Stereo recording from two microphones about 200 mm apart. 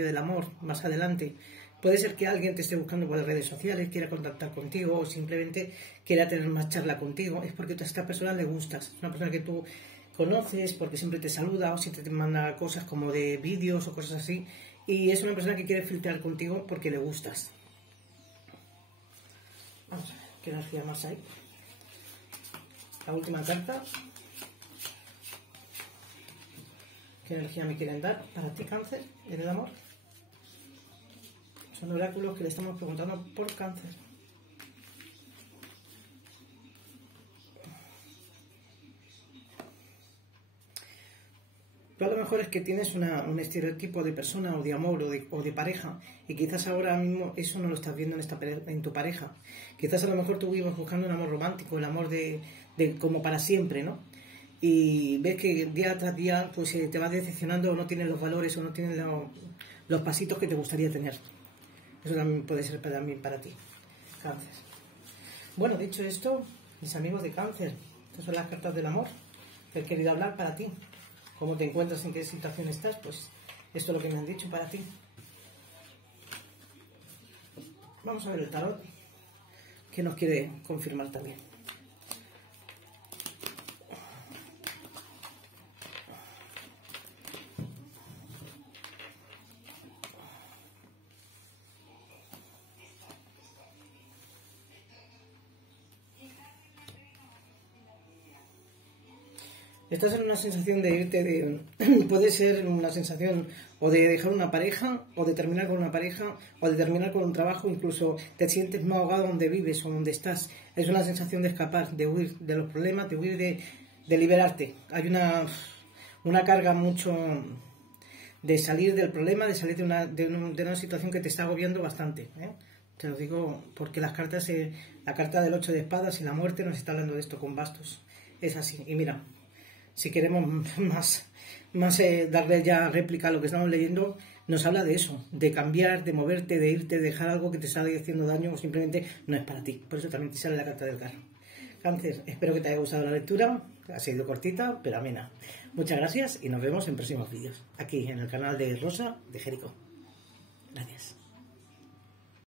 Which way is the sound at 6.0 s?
60° right (ahead or behind).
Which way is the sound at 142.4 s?
50° right (ahead or behind).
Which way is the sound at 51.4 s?
55° right (ahead or behind).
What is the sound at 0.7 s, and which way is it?
Speech, 50° right (ahead or behind).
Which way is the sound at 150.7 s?
40° right (ahead or behind).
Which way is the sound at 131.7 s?
55° right (ahead or behind).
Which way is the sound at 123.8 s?
55° right (ahead or behind).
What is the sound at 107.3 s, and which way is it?
Speech, 50° right (ahead or behind).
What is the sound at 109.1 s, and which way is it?
A man's voice, 50° right (ahead or behind).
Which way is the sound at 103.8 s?
50° right (ahead or behind).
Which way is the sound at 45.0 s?
40° right (ahead or behind).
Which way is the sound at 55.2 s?
55° right (ahead or behind).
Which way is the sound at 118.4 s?
55° right (ahead or behind).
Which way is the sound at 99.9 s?
60° right (ahead or behind).